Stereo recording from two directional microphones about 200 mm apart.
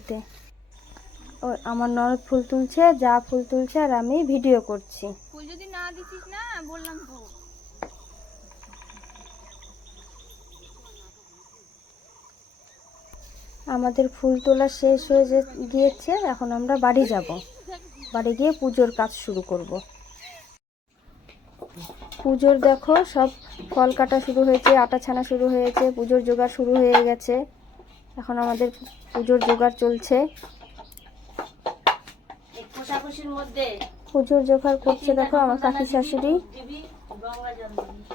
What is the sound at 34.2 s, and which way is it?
A woman's voice, 15° left (ahead or behind).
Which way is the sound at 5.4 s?
5° right (ahead or behind).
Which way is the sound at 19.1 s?
15° left (ahead or behind).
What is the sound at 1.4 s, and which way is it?
Speech, 5° left (ahead or behind).